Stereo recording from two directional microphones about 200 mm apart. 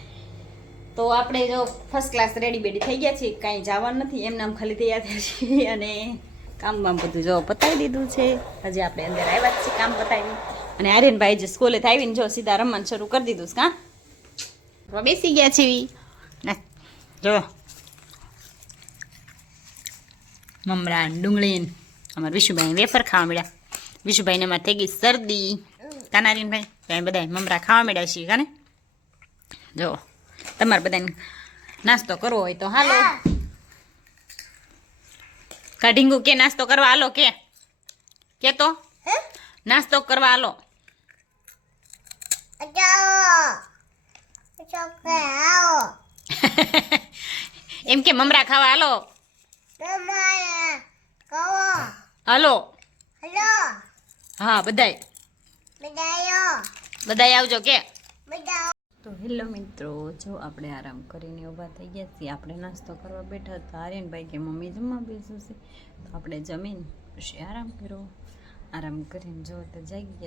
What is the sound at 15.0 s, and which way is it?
A woman's voice, 45° right (ahead or behind).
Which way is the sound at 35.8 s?
Centre (ahead or behind).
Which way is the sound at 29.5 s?
10° left (ahead or behind).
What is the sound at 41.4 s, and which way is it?
Scissors, 50° right (ahead or behind).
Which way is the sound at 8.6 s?
10° right (ahead or behind).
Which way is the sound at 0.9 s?
Centre (ahead or behind).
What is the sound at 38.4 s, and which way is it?
Speech, 5° left (ahead or behind).